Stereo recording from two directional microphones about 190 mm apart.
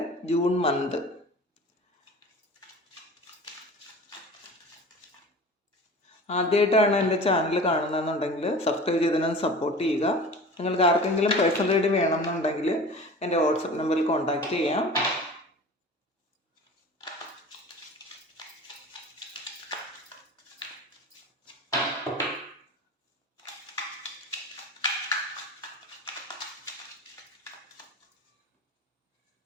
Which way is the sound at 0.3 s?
35° left (ahead or behind).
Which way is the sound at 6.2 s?
35° left (ahead or behind).